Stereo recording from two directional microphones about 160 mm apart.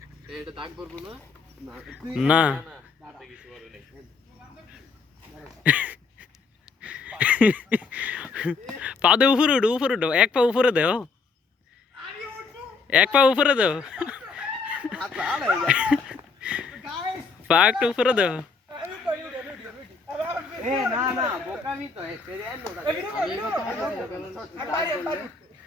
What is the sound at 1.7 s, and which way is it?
Speech, centre (ahead or behind).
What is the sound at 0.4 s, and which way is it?
Speech, 35° right (ahead or behind).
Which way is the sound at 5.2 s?
10° right (ahead or behind).